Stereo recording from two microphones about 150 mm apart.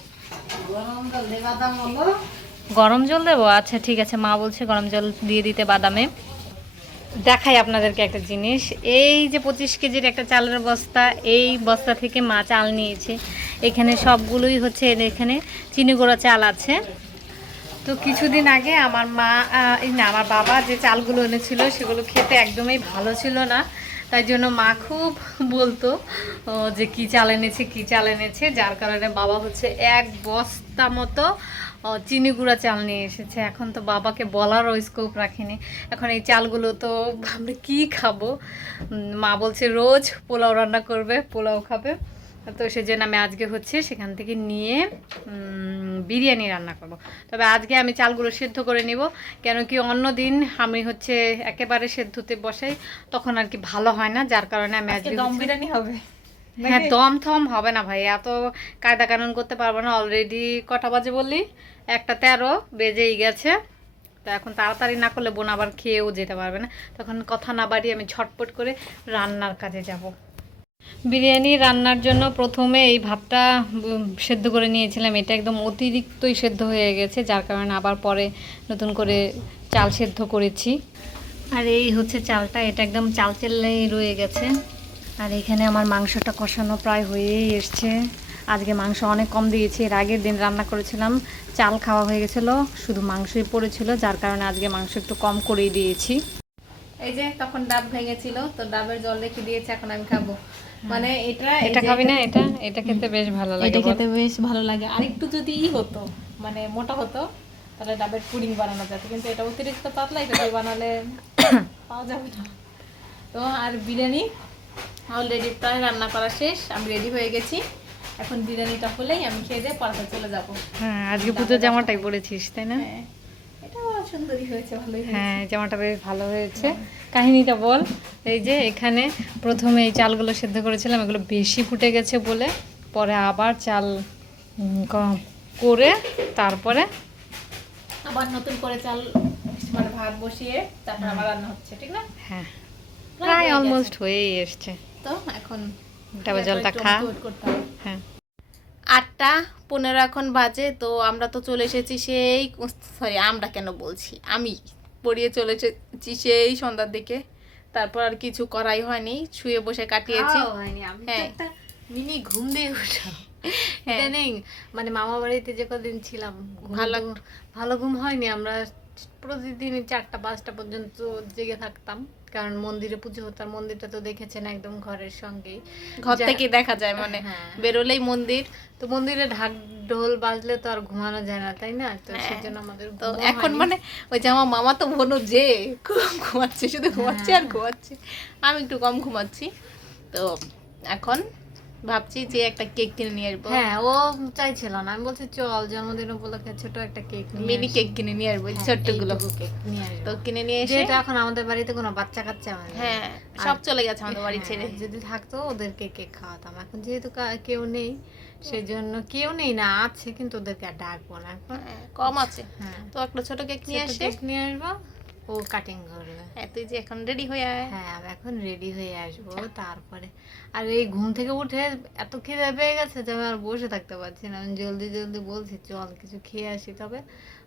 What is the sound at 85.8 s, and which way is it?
Speech, 10° right (ahead or behind).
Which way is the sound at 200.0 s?
Centre (ahead or behind).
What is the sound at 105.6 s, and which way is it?
A woman's voice, 5° right (ahead or behind).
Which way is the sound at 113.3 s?
Centre (ahead or behind).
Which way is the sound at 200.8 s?
30° right (ahead or behind).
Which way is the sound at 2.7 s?
5° right (ahead or behind).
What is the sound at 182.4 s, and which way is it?
A woman's voice, 20° right (ahead or behind).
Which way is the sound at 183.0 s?
Centre (ahead or behind).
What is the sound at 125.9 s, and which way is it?
Speech, 20° right (ahead or behind).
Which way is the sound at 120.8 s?
Centre (ahead or behind).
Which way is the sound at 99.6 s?
Centre (ahead or behind).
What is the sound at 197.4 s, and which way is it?
A woman's voice, centre (ahead or behind).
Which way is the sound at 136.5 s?
5° right (ahead or behind).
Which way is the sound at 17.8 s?
10° right (ahead or behind).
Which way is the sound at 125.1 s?
5° right (ahead or behind).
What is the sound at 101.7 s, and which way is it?
Speech, 5° right (ahead or behind).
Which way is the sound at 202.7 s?
5° left (ahead or behind).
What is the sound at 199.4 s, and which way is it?
A woman's voice, 25° right (ahead or behind).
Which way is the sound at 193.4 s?
25° right (ahead or behind).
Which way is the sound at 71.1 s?
10° right (ahead or behind).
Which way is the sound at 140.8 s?
Centre (ahead or behind).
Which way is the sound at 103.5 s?
25° left (ahead or behind).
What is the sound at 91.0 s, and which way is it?
Speech, centre (ahead or behind).